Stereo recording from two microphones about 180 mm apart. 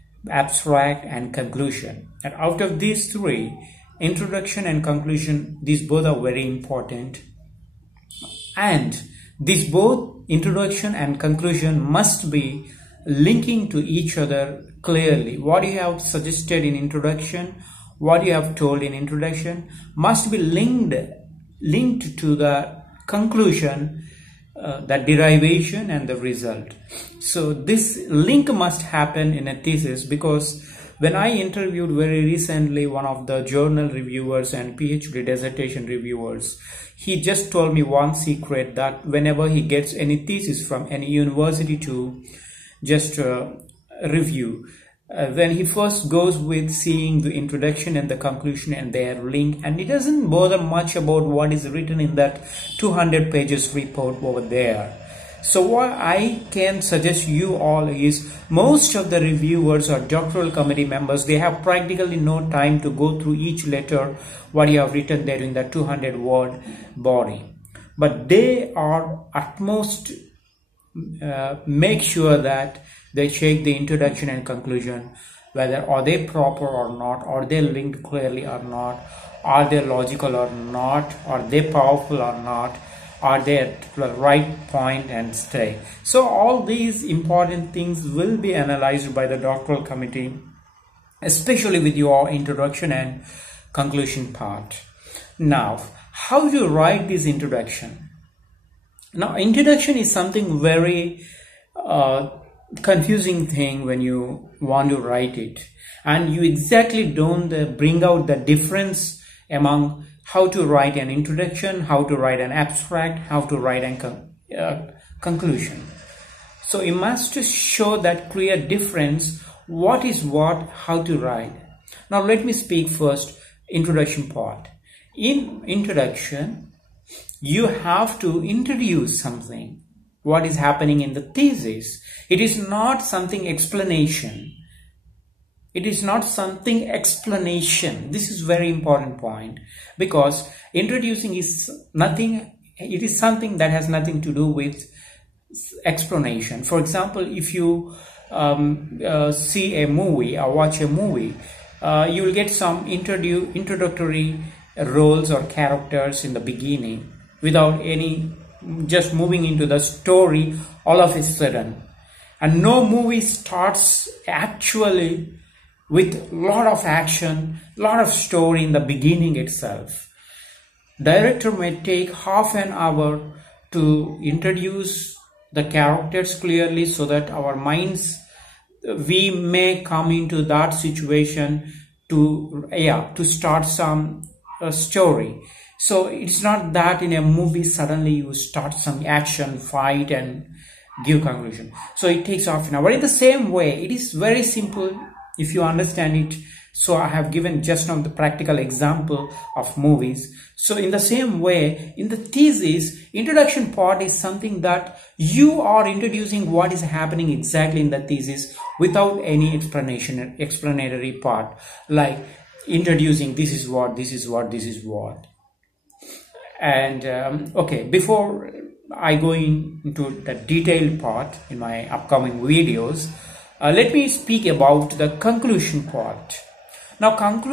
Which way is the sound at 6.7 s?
10° left (ahead or behind).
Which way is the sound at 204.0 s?
10° right (ahead or behind).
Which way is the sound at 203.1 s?
5° left (ahead or behind).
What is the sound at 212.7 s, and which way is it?
Speech, centre (ahead or behind).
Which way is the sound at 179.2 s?
10° left (ahead or behind).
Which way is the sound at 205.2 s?
5° left (ahead or behind).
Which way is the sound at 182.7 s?
5° left (ahead or behind).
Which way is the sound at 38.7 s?
10° left (ahead or behind).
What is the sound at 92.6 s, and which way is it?
A man's voice, 15° left (ahead or behind).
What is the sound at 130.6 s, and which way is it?
A woman's voice, 5° left (ahead or behind).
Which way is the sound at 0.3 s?
10° left (ahead or behind).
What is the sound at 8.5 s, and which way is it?
Speech, 10° left (ahead or behind).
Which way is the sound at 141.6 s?
10° left (ahead or behind).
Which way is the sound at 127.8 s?
5° left (ahead or behind).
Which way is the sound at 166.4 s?
10° left (ahead or behind).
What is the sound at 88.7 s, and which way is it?
Speech, 10° left (ahead or behind).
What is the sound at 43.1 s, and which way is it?
Speech, 10° left (ahead or behind).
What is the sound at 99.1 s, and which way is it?
A man's voice, centre (ahead or behind).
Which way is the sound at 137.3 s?
5° left (ahead or behind).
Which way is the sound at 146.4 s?
10° left (ahead or behind).